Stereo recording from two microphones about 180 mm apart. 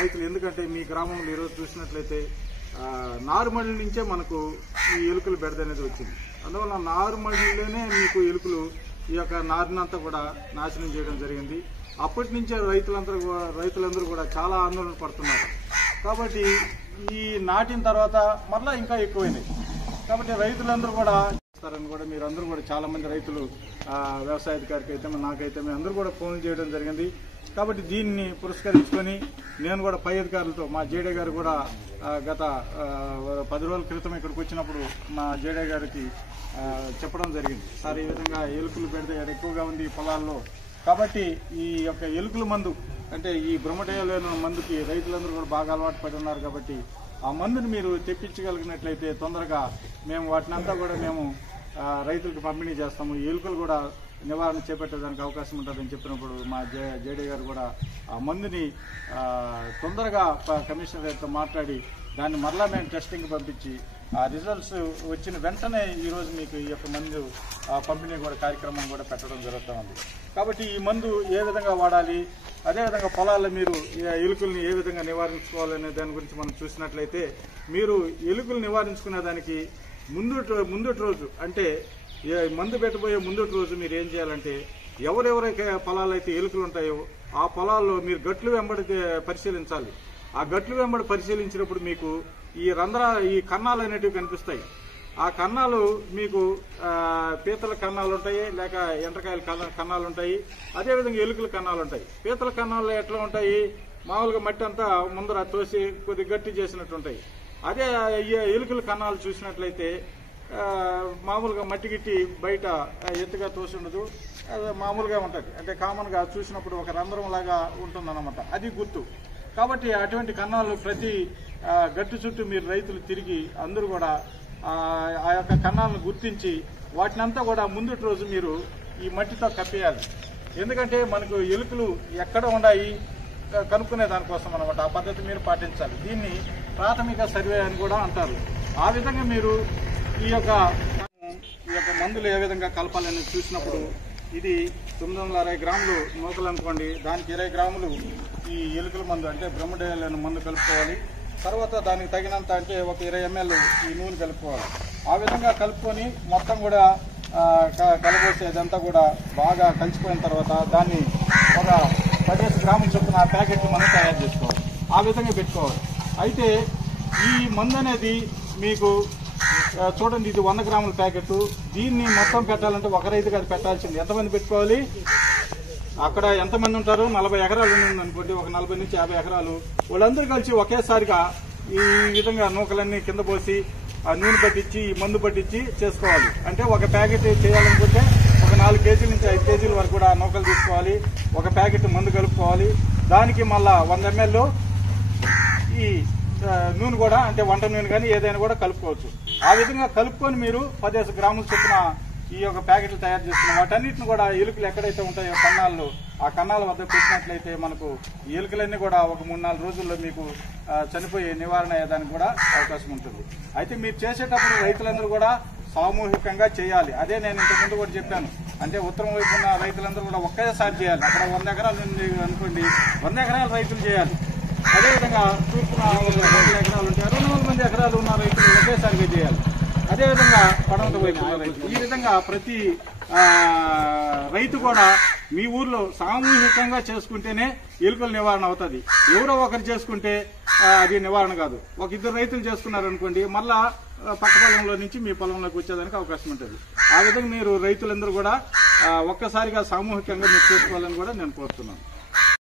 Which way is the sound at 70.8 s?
Centre (ahead or behind).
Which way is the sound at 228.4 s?
20° left (ahead or behind).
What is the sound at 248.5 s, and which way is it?
Crow, 20° left (ahead or behind).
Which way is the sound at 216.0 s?
15° left (ahead or behind).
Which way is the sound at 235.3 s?
Centre (ahead or behind).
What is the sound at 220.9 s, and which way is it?
Speech, 15° left (ahead or behind).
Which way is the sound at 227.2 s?
5° right (ahead or behind).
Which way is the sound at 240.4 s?
20° left (ahead or behind).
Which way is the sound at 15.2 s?
35° left (ahead or behind).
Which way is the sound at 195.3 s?
15° right (ahead or behind).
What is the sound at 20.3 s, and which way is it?
Speech, 5° right (ahead or behind).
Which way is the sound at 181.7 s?
10° right (ahead or behind).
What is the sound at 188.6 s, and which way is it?
Speech, centre (ahead or behind).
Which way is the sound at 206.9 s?
Centre (ahead or behind).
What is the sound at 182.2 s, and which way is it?
A man's voice, 5° left (ahead or behind).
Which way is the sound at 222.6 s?
10° left (ahead or behind).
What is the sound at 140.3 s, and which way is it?
Speech, 10° right (ahead or behind).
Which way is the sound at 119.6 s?
5° right (ahead or behind).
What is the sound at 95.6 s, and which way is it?
A man's voice, 10° left (ahead or behind).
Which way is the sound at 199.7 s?
5° left (ahead or behind).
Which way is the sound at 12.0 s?
10° right (ahead or behind).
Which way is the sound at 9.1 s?
5° right (ahead or behind).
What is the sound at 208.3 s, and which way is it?
Speech, 5° left (ahead or behind).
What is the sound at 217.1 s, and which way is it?
Speech, 5° left (ahead or behind).